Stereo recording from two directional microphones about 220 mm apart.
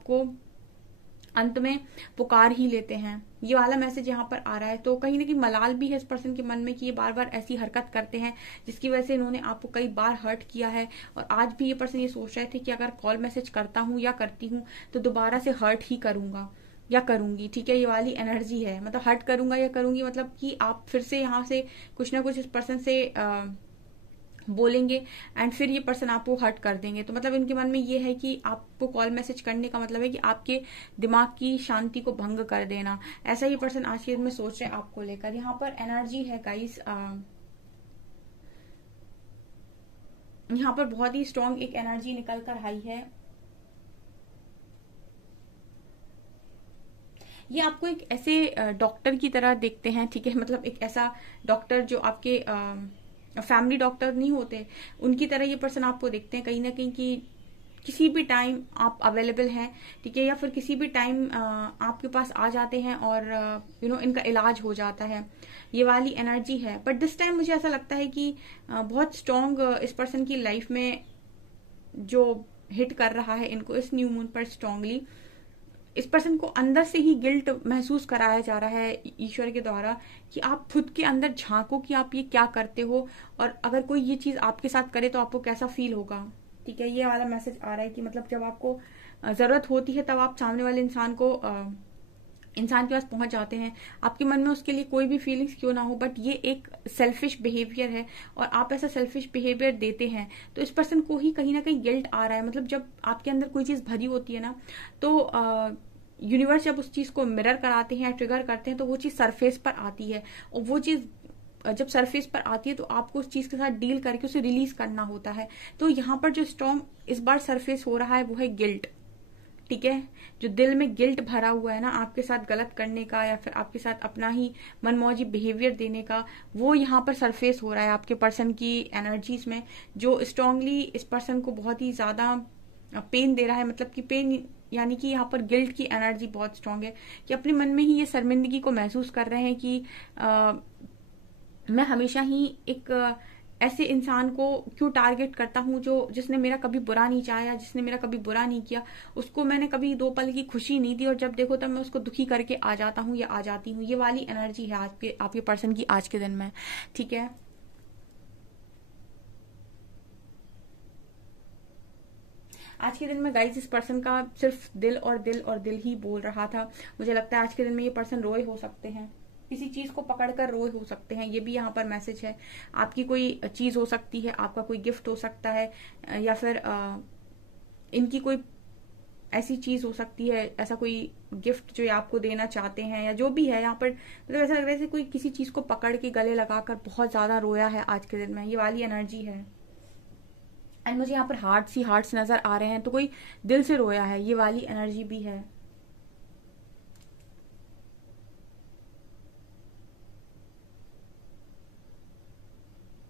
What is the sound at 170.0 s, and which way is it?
A woman's voice, 40° right (ahead or behind).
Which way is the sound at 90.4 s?
45° right (ahead or behind).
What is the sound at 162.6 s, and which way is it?
A woman's voice, 35° right (ahead or behind).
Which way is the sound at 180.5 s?
45° right (ahead or behind).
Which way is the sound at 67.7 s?
45° right (ahead or behind).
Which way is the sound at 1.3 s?
45° right (ahead or behind).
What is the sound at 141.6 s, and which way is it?
A woman's voice, 50° right (ahead or behind).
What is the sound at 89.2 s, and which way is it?
A woman's voice, 45° right (ahead or behind).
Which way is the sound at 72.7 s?
45° right (ahead or behind).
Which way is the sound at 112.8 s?
45° right (ahead or behind).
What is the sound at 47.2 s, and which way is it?
A woman's voice, 35° right (ahead or behind).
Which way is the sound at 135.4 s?
45° right (ahead or behind).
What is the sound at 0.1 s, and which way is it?
A woman's voice, 45° right (ahead or behind).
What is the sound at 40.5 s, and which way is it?
A woman's voice, 45° right (ahead or behind).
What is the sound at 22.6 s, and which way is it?
Speech, 45° right (ahead or behind).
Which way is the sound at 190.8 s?
40° right (ahead or behind).